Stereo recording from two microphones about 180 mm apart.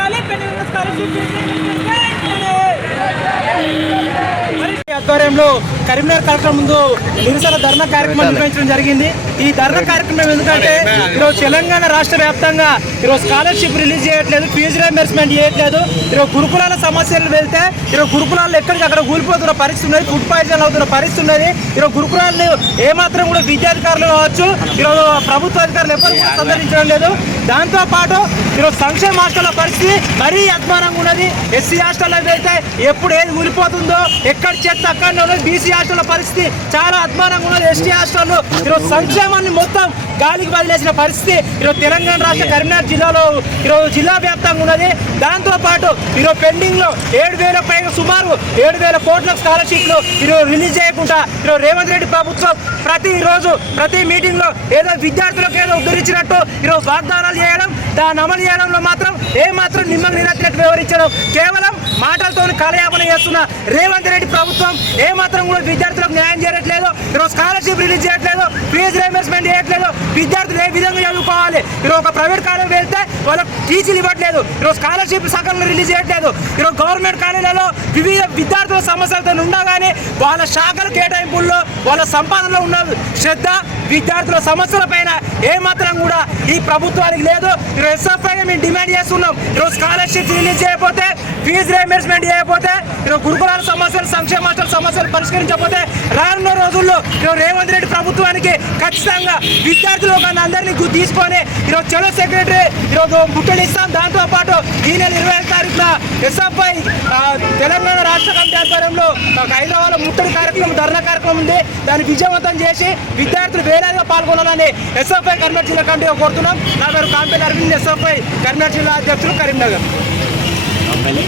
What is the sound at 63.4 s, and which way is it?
A man's voice, 20° right (ahead or behind).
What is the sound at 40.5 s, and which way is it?
Speech, 30° right (ahead or behind).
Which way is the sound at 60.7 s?
15° right (ahead or behind).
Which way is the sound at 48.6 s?
25° right (ahead or behind).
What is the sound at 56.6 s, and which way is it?
A man's voice, 10° right (ahead or behind).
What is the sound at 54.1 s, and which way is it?
A man's voice, 15° right (ahead or behind).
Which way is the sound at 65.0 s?
20° right (ahead or behind).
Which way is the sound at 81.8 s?
15° right (ahead or behind).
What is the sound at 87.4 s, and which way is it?
A man's voice, 20° right (ahead or behind).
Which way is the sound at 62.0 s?
10° right (ahead or behind).